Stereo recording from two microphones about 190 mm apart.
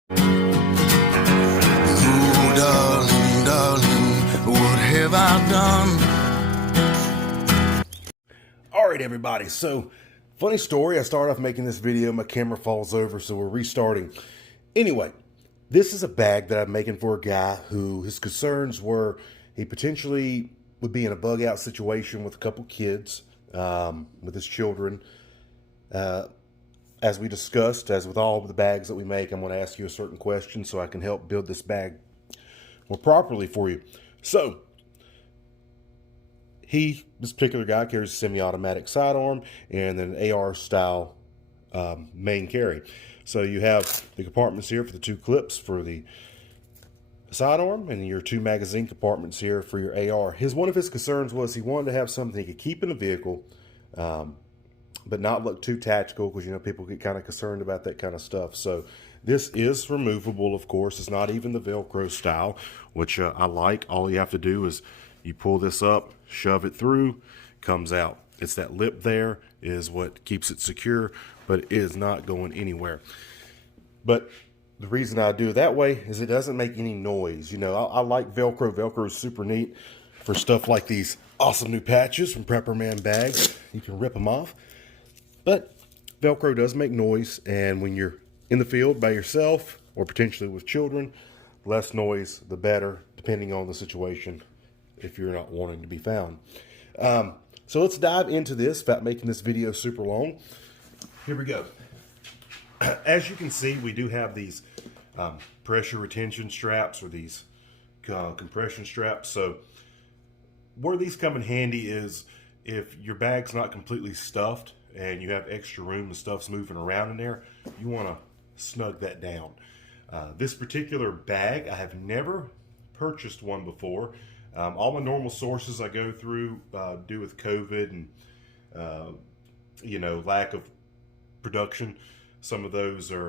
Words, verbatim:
Oh, darling, darling, what have I done? All right, everybody. So, funny story. I started off making this video. My camera falls over, so we're restarting. Anyway, this is a bag that I'm making for a guy who his concerns were he potentially would be in a bug out situation with a couple kids, um, with his children. Uh, as we discussed, as with all of the bags that we make, I'm going to ask you a certain question so I can help build this bag more properly for you. So, he, this particular guy, carries a semi-automatic sidearm and an A R style um, main carry. So you have the compartments here for the two clips for the sidearm and your two magazine compartments here for your A R. His one of his concerns was he wanted to have something he could keep in the vehicle, um, but not look too tactical, because you know people get kind of concerned about that kind of stuff. So this is removable, of course. It's not even the Velcro style, which uh, I like. All you have to do is you pull this up, shove it through, comes out. It's that lip there is what keeps it secure, but it is not going anywhere. But the reason I do it that way is it doesn't make any noise. You know, I, I like Velcro. Velcro is super neat for stuff like these awesome new patches from Prepper Man bags. You can rip them off. But Velcro does make noise, and when you're in the field by yourself or potentially with children, less noise, the better, depending on the situation, if you're not wanting to be found. Um, so let's dive into this without making this video super long. Here we go. As you can see, we do have these um, pressure retention straps, or these uh, compression straps. So where these come in handy is if your bag's not completely stuffed and you have extra room and stuff's moving around in there, you want to snug that down. Uh, this particular bag, I have never purchased one before. Um, all my normal sources I go through uh, do with COVID and uh, you know, lack of production. Some of those are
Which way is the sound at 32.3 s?
35° left (ahead or behind).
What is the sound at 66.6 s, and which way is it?
Speech, 50° left (ahead or behind).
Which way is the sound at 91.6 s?
10° left (ahead or behind).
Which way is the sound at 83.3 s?
25° left (ahead or behind).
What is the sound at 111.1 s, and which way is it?
Speech, 40° left (ahead or behind).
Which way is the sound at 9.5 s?
25° left (ahead or behind).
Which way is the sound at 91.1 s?
25° left (ahead or behind).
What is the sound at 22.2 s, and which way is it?
Speech, 25° left (ahead or behind).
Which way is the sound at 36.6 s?
40° left (ahead or behind).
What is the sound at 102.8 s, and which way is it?
Speech, 45° left (ahead or behind).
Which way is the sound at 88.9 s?
55° left (ahead or behind).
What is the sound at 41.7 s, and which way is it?
Speech, 35° left (ahead or behind).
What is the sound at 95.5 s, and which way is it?
Speech, 25° left (ahead or behind).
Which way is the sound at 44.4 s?
40° left (ahead or behind).